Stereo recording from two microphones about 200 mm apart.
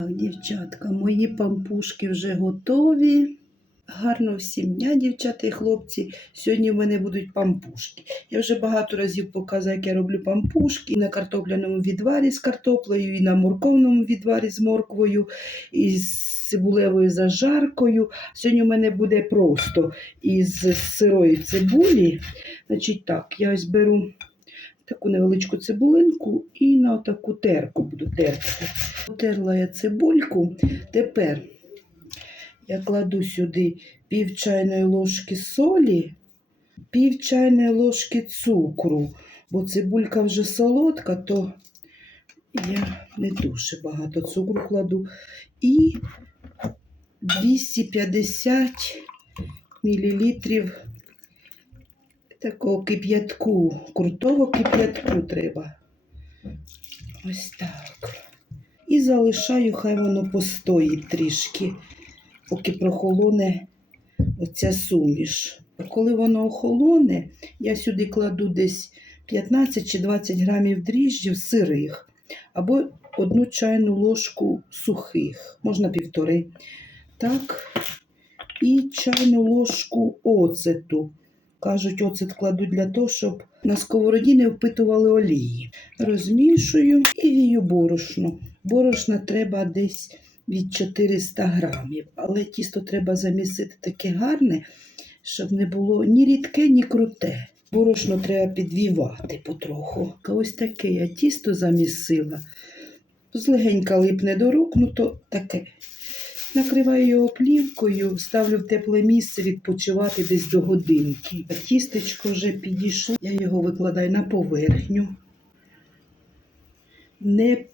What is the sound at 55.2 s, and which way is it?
Speech, 15° right (ahead or behind).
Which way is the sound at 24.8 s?
15° right (ahead or behind).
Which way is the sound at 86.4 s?
10° right (ahead or behind).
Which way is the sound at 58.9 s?
10° right (ahead or behind).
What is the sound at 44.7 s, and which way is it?
Speech, 15° right (ahead or behind).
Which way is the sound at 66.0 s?
15° right (ahead or behind).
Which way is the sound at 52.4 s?
15° right (ahead or behind).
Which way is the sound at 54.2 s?
Centre (ahead or behind).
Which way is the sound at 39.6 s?
15° right (ahead or behind).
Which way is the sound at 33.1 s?
15° right (ahead or behind).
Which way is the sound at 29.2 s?
10° right (ahead or behind).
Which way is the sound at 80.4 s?
15° right (ahead or behind).